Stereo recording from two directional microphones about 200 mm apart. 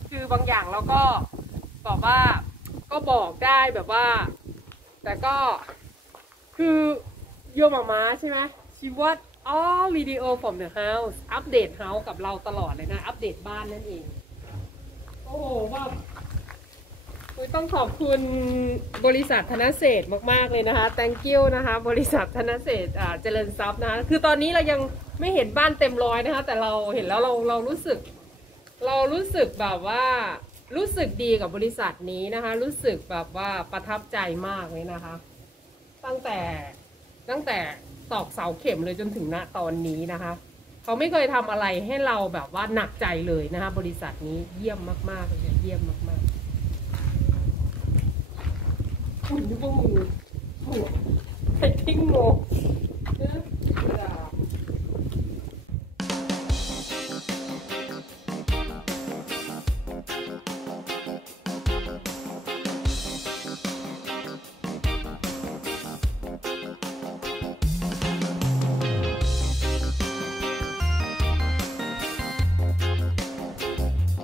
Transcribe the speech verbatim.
คือบางอย่างเราก็บอกว่าก็บอกได้แบบว่าแต่ก็คือโยมาม่าใช่ไหมชีวัดอ๋อวิดีโอ from the house อัปเดตเฮาส์กับเราตลอดเลยนะอัปเดตบ้านนั่นเองโอ้โหแบบต้องขอบคุณบริษัทธนเศรษฐ์มากๆเลยนะคะ thank you นะคะบริษัทธนเศรษฐ์เจริญทรัพย์นะคะคือตอนนี้เรายังไม่เห็นบ้านเต็มร้อยนะคะแต่เราเห็นแล้วเราเรารู้สึกเรารู้สึกแบบว่ารู้สึกดีกับบริษัทนี้นะคะรู้สึกแบบว่าประทับใจมากเลยนะคะตั้งแต่ตั้งแต่ตอกเสาเข็มเลยจนถึงณตอนนี้นะคะเขาไม่เคยทำอะไรให้เราแบบว่าหนักใจเลยนะคะบริษัทนี้เยี่ยมมากๆเลยเยี่ยมมากๆคุณนึกว่ามือหัวไปทิ้งโม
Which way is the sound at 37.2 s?
Centre (ahead or behind).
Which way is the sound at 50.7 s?
20° left (ahead or behind).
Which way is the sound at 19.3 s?
45° left (ahead or behind).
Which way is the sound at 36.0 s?
Centre (ahead or behind).